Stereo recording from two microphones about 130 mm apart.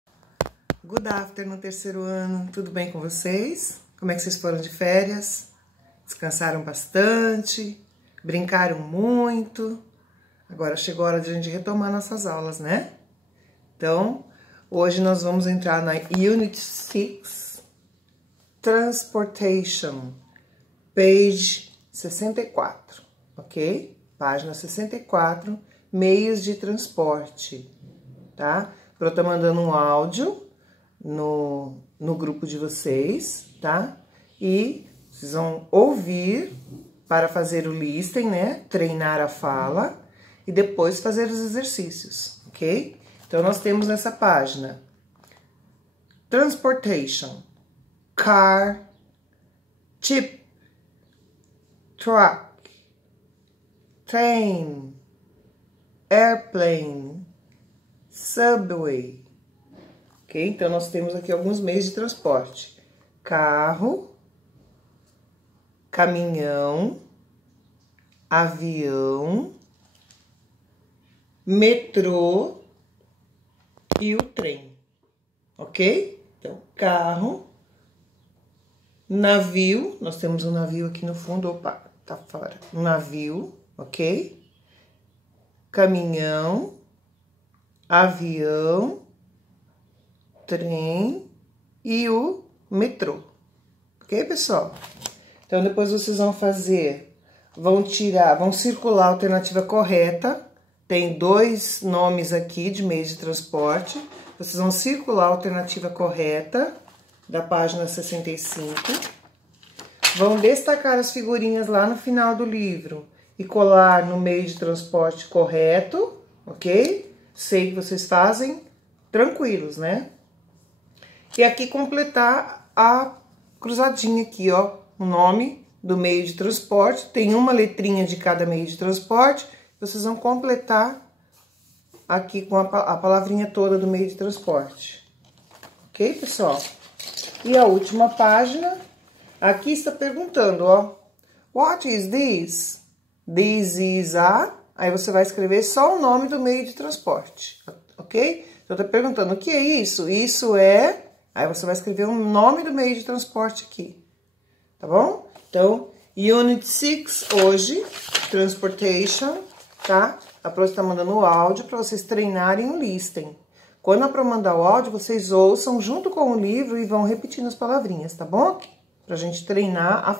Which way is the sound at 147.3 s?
20° right (ahead or behind).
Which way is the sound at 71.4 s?
20° right (ahead or behind).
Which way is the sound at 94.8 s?
5° right (ahead or behind).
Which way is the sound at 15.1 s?
45° right (ahead or behind).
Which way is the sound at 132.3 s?
20° right (ahead or behind).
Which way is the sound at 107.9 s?
20° right (ahead or behind).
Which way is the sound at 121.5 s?
20° right (ahead or behind).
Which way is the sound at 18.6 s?
20° right (ahead or behind).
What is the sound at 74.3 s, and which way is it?
Speech, 20° right (ahead or behind).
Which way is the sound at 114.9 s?
40° right (ahead or behind).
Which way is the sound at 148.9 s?
20° right (ahead or behind).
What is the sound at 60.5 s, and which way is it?
Speech, 15° right (ahead or behind).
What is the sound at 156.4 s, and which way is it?
Speech, 20° right (ahead or behind).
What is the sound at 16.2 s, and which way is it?
A woman's voice, 20° right (ahead or behind).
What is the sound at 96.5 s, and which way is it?
Speech, 20° right (ahead or behind).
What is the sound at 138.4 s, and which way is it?
A woman's voice, 15° right (ahead or behind).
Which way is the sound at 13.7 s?
20° right (ahead or behind).